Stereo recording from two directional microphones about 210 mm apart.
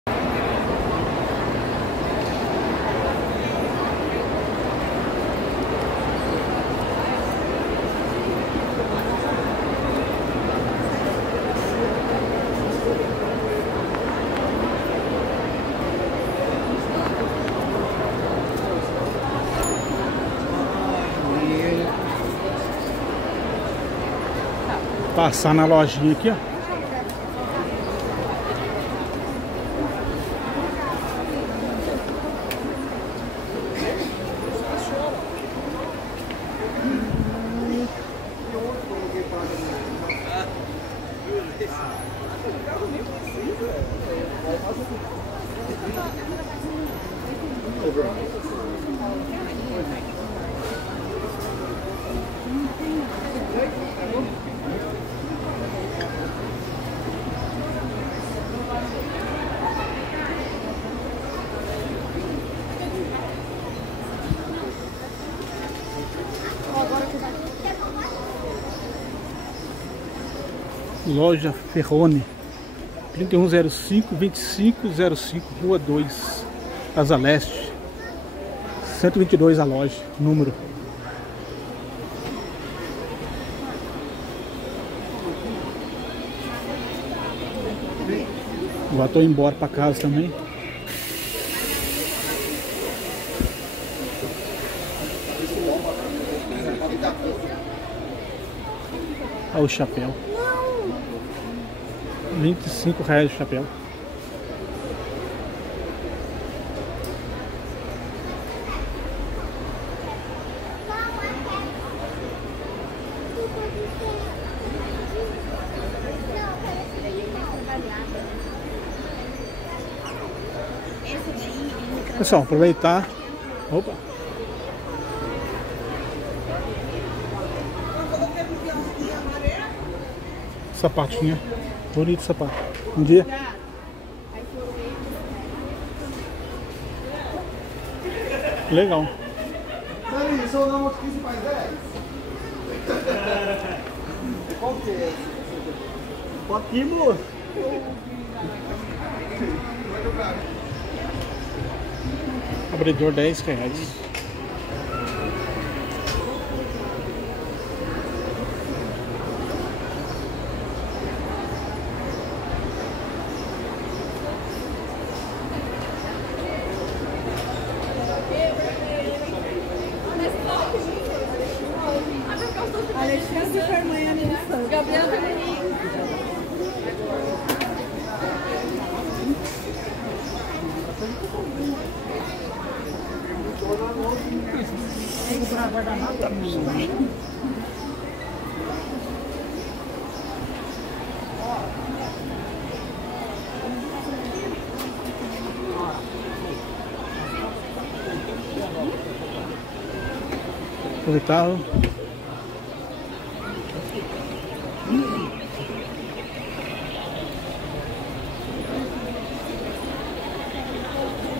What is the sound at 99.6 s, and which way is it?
Speech, 5° left (ahead or behind).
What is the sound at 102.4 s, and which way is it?
Speech, centre (ahead or behind).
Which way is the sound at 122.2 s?
10° left (ahead or behind).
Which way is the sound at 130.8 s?
5° left (ahead or behind).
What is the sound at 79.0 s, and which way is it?
A man's voice, 15° left (ahead or behind).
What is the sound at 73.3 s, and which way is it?
Speech, 5° right (ahead or behind).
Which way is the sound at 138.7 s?
Centre (ahead or behind).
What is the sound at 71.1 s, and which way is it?
Speech, 10° right (ahead or behind).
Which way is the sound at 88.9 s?
20° right (ahead or behind).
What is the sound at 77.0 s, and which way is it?
A man's voice, 5° left (ahead or behind).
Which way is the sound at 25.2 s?
Centre (ahead or behind).